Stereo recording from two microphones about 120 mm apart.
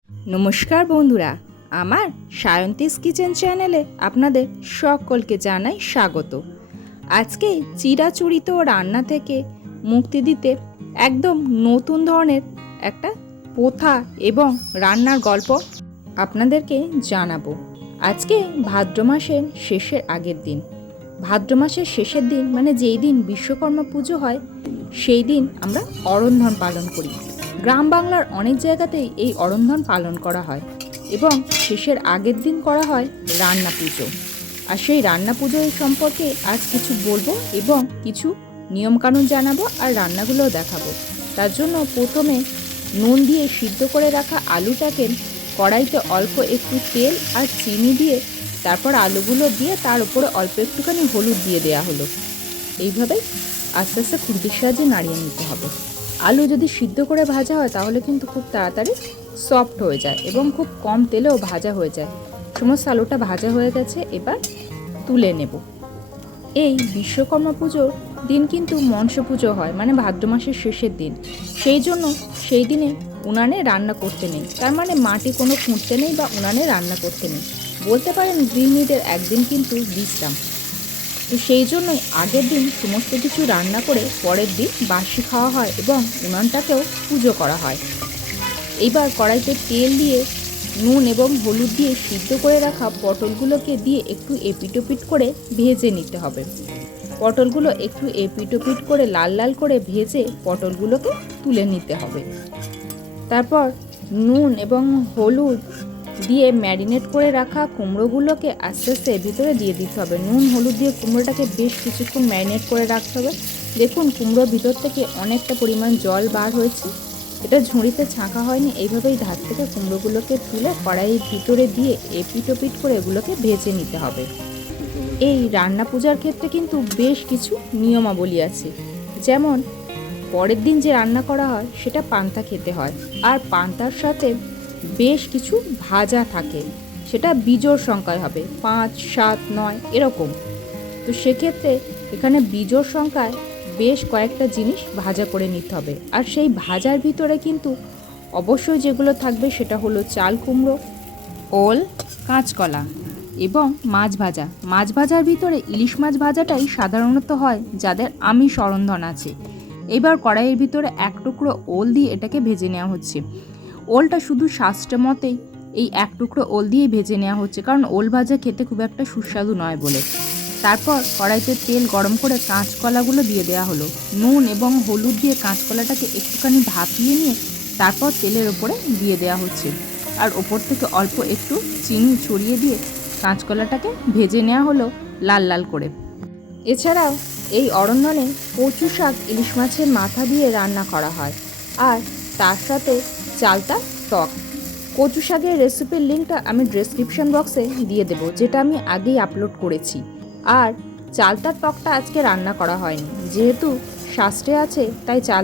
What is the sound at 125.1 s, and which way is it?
Speech, 55° left (ahead or behind).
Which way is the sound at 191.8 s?
40° left (ahead or behind).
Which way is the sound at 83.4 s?
55° left (ahead or behind).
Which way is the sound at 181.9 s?
25° left (ahead or behind).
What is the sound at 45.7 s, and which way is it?
Speech, 45° left (ahead or behind).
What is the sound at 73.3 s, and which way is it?
A woman's voice, 45° left (ahead or behind).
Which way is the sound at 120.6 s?
45° left (ahead or behind).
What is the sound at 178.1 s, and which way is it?
Speech, 30° left (ahead or behind).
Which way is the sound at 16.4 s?
50° left (ahead or behind).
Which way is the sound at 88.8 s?
50° left (ahead or behind).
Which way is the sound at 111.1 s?
40° left (ahead or behind).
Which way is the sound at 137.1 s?
50° left (ahead or behind).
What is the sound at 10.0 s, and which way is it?
Speech, 70° left (ahead or behind).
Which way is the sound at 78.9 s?
50° left (ahead or behind).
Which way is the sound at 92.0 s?
50° left (ahead or behind).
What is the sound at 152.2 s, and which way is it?
Speech, 85° left.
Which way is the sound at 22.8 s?
50° left (ahead or behind).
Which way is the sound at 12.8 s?
90° left.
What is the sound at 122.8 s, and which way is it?
Speech, 40° left (ahead or behind).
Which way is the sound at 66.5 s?
55° left (ahead or behind).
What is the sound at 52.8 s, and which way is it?
Speech, 45° left (ahead or behind).